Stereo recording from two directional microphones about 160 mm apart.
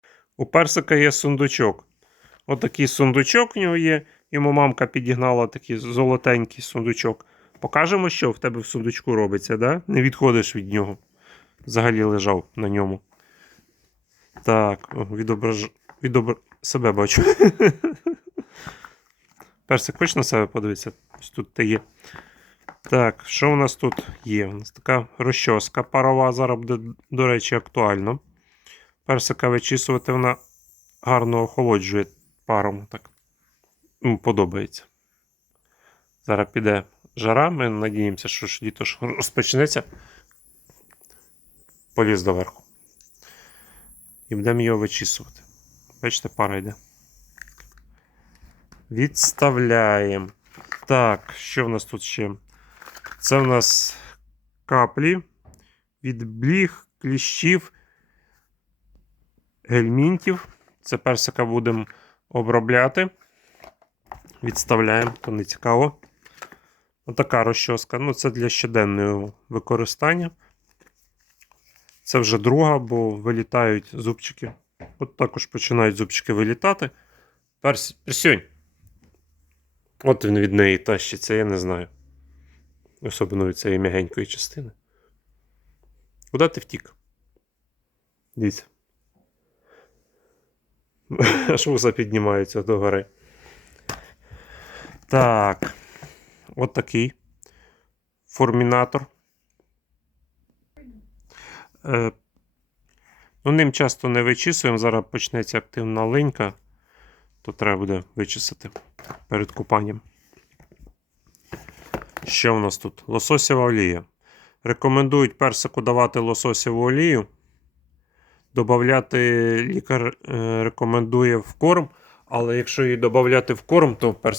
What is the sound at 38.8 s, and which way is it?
Speech, 5° right (ahead or behind).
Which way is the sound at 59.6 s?
15° left (ahead or behind).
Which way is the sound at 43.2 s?
15° left (ahead or behind).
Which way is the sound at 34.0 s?
10° left (ahead or behind).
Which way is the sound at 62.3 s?
5° left (ahead or behind).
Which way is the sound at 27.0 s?
10° left (ahead or behind).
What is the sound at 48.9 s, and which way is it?
Speech, 20° left (ahead or behind).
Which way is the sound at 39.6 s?
5° left (ahead or behind).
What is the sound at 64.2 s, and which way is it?
Speech, 10° left (ahead or behind).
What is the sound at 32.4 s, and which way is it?
Speech, 15° right (ahead or behind).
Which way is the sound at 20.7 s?
5° left (ahead or behind).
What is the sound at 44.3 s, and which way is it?
Speech, 10° left (ahead or behind).